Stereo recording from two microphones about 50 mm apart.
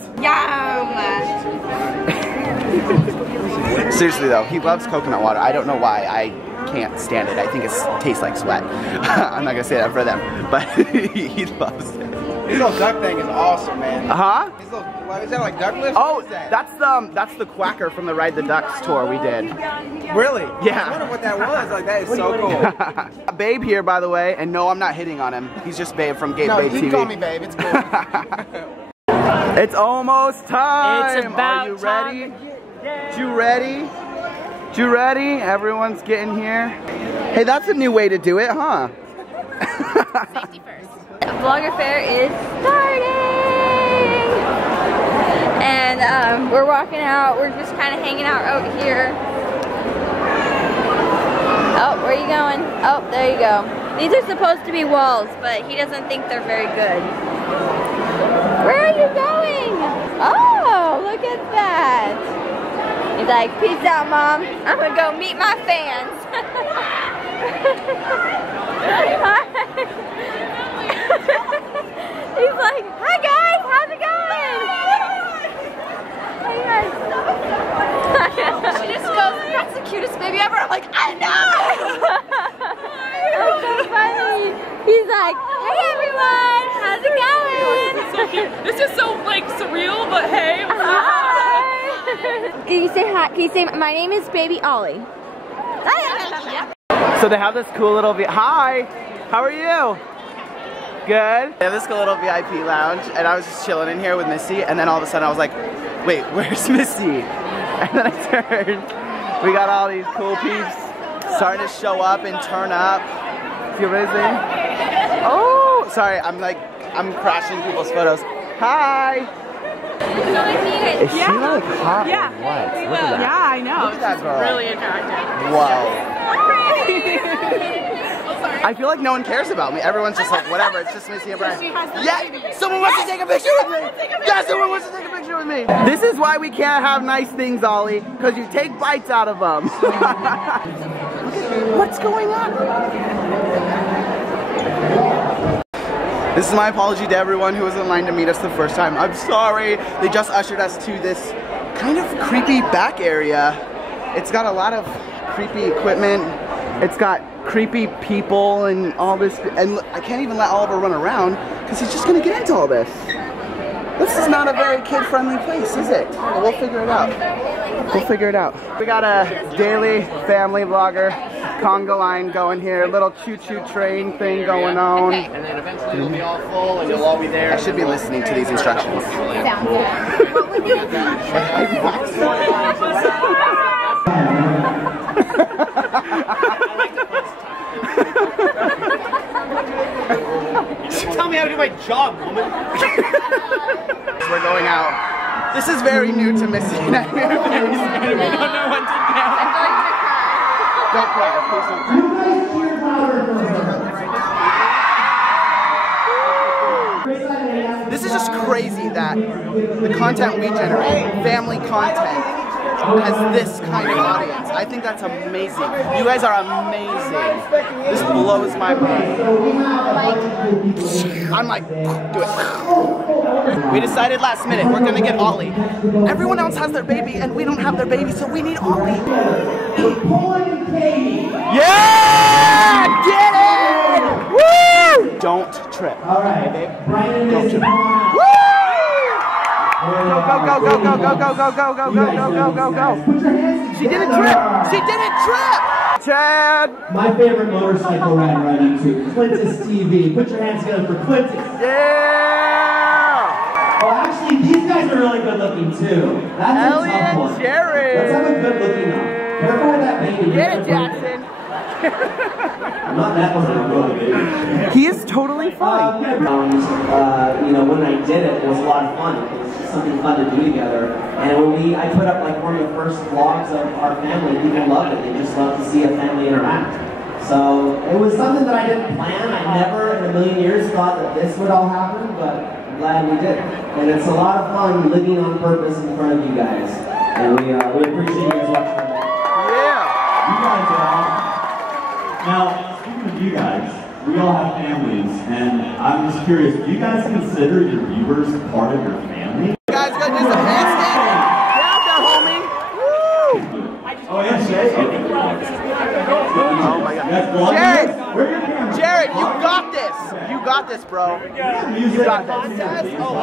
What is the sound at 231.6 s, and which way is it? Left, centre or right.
Speech, centre.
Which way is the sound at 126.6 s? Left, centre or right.
Right.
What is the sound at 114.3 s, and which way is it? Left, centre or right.
Chatter, centre.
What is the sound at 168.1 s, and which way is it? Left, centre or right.
Speech, right.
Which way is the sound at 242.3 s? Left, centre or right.
Right.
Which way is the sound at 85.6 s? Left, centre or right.
Centre.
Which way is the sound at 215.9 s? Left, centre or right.
Centre.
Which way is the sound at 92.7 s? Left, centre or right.
Right.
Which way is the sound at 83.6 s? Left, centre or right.
Centre.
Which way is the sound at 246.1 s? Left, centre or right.
Left.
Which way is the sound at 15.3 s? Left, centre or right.
Centre.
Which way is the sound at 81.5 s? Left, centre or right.
Centre.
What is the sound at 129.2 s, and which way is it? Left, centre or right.
Speech, centre.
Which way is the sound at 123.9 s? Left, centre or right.
Centre.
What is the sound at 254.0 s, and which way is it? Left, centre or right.
Speech, left.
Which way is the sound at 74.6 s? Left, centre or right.
Centre.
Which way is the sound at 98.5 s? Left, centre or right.
Centre.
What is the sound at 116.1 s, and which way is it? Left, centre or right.
Speech, centre.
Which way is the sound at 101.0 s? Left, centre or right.
Right.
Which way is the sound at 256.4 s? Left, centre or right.
Centre.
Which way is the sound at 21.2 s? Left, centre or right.
Left.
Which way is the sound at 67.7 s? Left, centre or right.
Centre.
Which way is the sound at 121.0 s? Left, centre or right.
Right.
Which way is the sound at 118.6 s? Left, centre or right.
Centre.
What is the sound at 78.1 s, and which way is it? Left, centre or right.
Chatter, centre.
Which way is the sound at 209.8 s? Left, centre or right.
Centre.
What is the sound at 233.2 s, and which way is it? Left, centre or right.
Whoop, centre.